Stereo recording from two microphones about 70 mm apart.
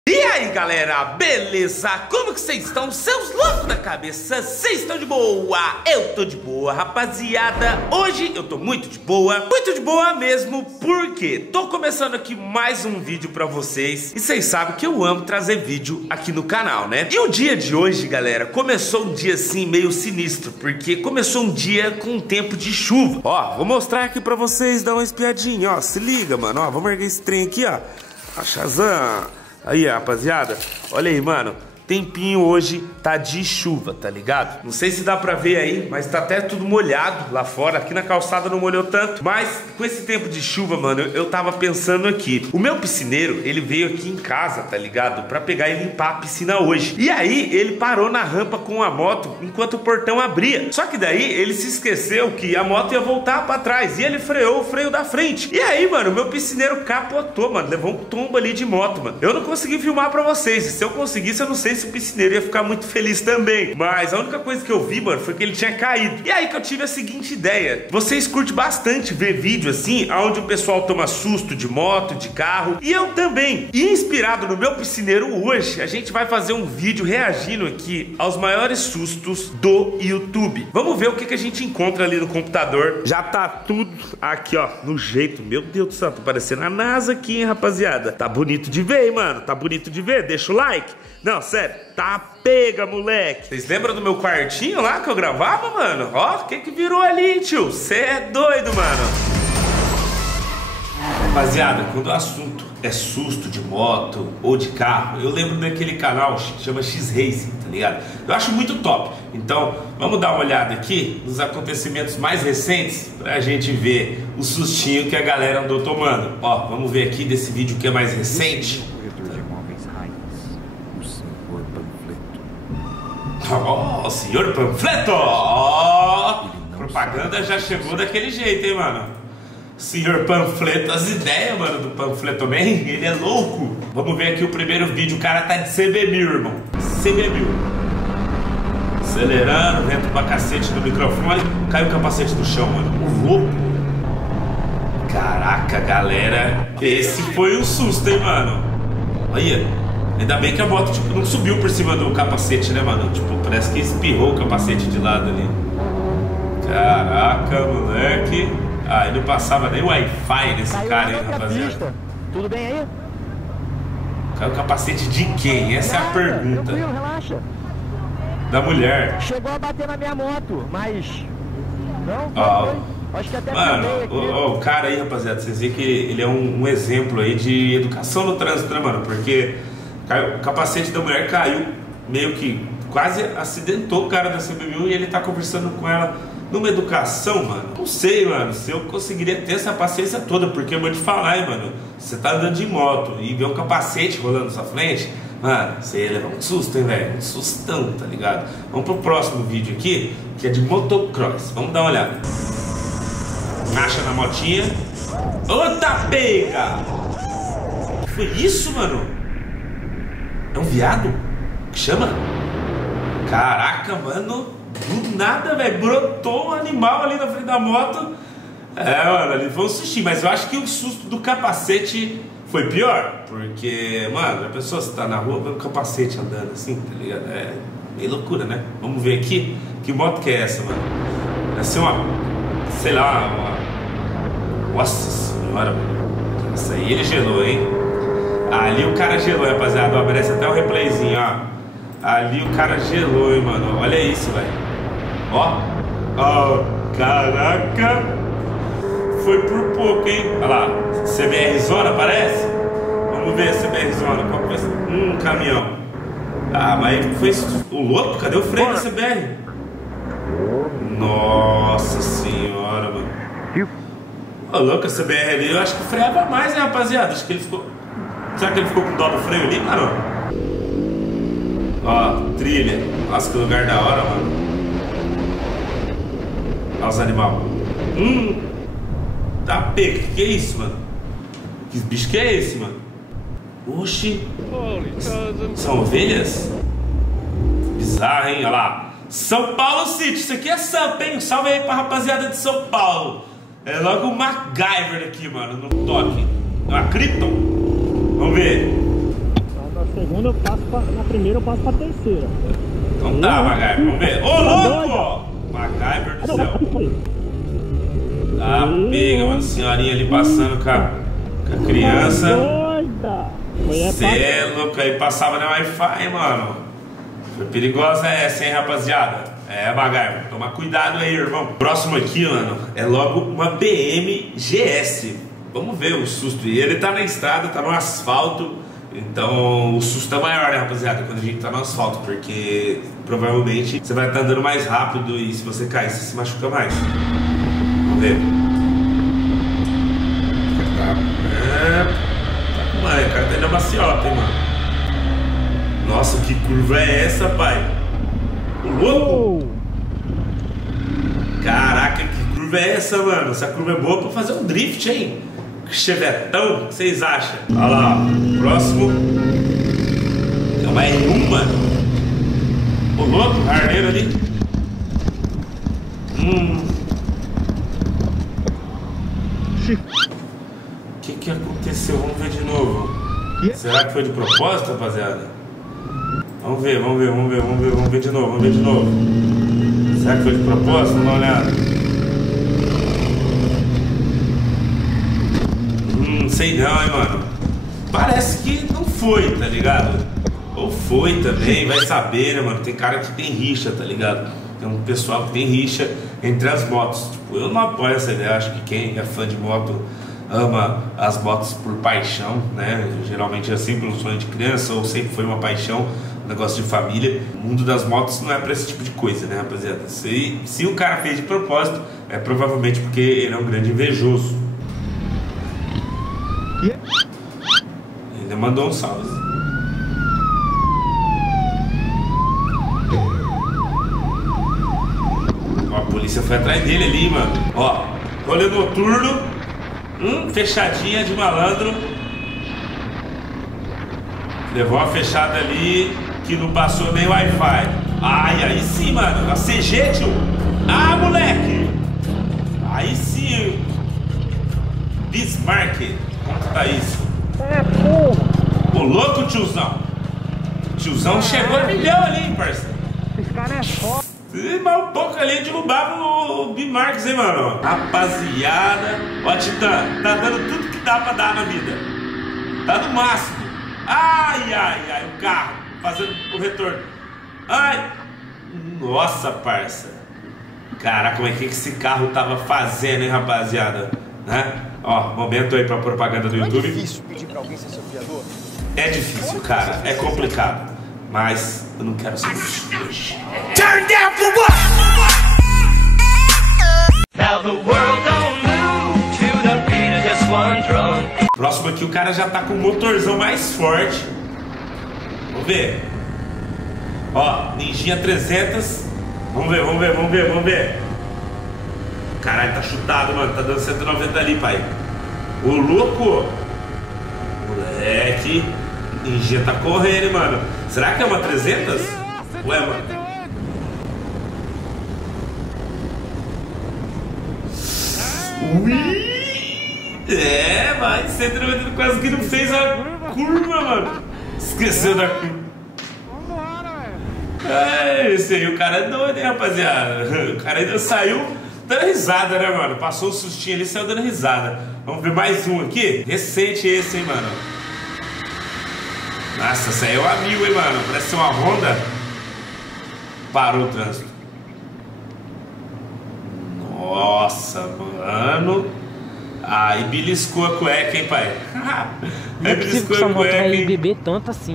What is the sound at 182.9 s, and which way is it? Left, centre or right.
Speech, centre.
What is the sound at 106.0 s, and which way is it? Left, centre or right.
Speech, centre.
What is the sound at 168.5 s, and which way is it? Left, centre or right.
Speech, centre.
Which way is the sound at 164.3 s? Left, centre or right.
Centre.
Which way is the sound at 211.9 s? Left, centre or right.
Centre.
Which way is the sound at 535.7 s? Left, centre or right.
Centre.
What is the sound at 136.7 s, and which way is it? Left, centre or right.
Vehicle, centre.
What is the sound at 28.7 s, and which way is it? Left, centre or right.
Speech, left.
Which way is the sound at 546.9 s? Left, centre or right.
Centre.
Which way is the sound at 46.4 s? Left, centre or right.
Centre.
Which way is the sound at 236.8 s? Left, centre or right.
Centre.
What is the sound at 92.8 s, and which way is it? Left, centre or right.
Speech, centre.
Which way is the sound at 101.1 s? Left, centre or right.
Centre.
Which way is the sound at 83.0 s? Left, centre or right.
Left.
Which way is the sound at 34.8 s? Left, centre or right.
Centre.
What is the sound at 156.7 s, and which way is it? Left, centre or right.
A man's voice, centre.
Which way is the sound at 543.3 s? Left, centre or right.
Centre.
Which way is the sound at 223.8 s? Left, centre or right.
Centre.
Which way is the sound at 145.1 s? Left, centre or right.
Centre.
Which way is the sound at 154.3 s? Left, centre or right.
Centre.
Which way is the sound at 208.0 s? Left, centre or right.
Centre.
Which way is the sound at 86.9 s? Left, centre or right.
Centre.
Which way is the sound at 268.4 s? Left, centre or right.
Centre.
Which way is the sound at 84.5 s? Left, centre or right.
Left.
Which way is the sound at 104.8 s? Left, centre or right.
Centre.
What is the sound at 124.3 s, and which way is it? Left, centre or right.
A man's voice, centre.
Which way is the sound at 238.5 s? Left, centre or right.
Centre.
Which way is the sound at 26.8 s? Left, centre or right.
Left.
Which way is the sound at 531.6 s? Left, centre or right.
Centre.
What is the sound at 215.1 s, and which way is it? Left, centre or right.
A man's voice, centre.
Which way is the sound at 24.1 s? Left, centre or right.
Left.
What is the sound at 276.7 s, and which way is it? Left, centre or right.
Speech, centre.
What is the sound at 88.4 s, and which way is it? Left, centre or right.
Speech, left.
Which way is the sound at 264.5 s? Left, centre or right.
Centre.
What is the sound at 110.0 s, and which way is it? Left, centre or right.
Speech, centre.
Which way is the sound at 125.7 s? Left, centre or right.
Centre.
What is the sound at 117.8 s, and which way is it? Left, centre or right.
A man's voice, centre.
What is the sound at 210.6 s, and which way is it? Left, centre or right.
Speech, centre.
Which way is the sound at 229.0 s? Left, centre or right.
Centre.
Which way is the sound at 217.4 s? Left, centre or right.
Centre.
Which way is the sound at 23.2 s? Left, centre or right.
Centre.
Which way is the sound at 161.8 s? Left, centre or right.
Centre.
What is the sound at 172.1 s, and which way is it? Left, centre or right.
Speech, centre.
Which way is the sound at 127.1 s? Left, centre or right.
Centre.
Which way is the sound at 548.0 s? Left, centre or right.
Centre.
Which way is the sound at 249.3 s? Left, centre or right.
Centre.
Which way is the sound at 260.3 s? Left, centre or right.
Centre.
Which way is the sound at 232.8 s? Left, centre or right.
Centre.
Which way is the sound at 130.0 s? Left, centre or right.
Centre.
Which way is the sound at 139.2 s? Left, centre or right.
Centre.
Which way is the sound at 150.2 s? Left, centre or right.
Centre.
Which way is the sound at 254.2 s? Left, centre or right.
Centre.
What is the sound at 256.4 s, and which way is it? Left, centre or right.
A man's voice, centre.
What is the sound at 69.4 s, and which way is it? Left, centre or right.
A man's voice, centre.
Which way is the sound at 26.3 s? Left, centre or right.
Right.